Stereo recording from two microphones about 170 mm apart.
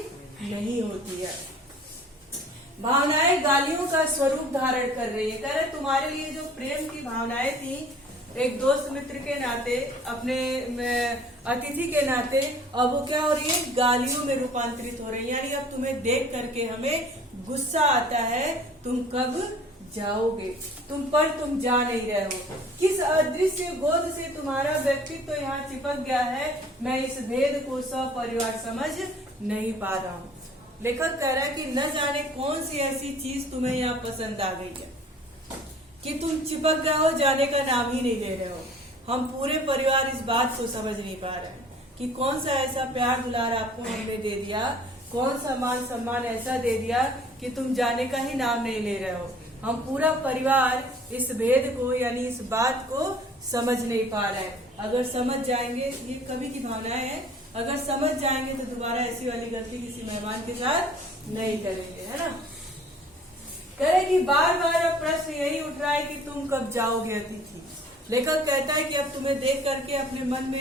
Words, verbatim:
नहीं होती है। भावनाएं गालियों का स्वरूप धारण कर रही है। कह रहे तुम्हारे लिए जो प्रेम की भावनाएं थी, एक दोस्त मित्र के नाते, अपने अतिथि के नाते, अब वो क्या हो रही है, गालियों में रूपांतरित हो रही है। यानी अब तुम्हें देख करके हमें गुस्सा आता है, तुम कब जाओगे, तुम पर तुम जा नहीं रहे हो। किस अदृश्य गोद से तुम्हारा व्यक्तित्व तो यहाँ चिपक गया है, मैं इस भेद को सपरिवार समझ नहीं पा रहा हूँ। लेखक कह रहा है कि न जाने कौन सी ऐसी चीज तुम्हें यहाँ पसंद आ गई है कि तुम चिपक गए हो, जाने का नाम ही नहीं ले रहे हो। हम पूरे परिवार इस बात को समझ नहीं पा रहे हैं कि कौन सा ऐसा प्यार दुलार आपको हमने दे दिया, कौन सा मान सम्मान ऐसा दे दिया कि तुम जाने का ही नाम नहीं ले रहे हो। हम पूरा परिवार इस भेद को यानी इस बात को समझ नहीं पा रहे हैं। अगर समझ जाएंगे, ये कवि की भावनाएं है, अगर समझ जाएंगे तो दोबारा ऐसी वाली गलती किसी मेहमान के साथ नहीं करेंगे, है ना। कहे कि बार बार अब प्रश्न यही उठ रहा है कि तुम कब जाओगे अतिथि। लेखक कहता है कि अब तुम्हें देख करके अपने मन में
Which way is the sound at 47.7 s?
Centre (ahead or behind).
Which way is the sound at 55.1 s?
35° right (ahead or behind).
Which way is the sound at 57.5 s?
40° right (ahead or behind).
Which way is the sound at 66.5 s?
15° right (ahead or behind).